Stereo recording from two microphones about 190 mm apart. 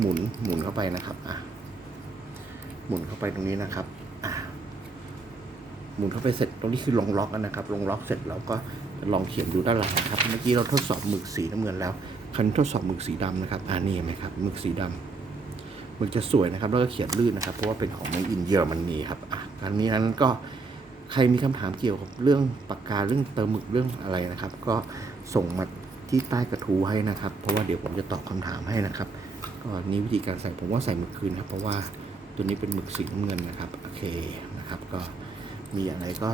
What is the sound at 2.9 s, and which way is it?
Speech, 10° right (ahead or behind).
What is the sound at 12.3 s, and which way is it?
Speech, 35° right (ahead or behind).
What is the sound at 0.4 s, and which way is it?
Speech, 25° right (ahead or behind).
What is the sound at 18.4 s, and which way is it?
Speech, 20° right (ahead or behind).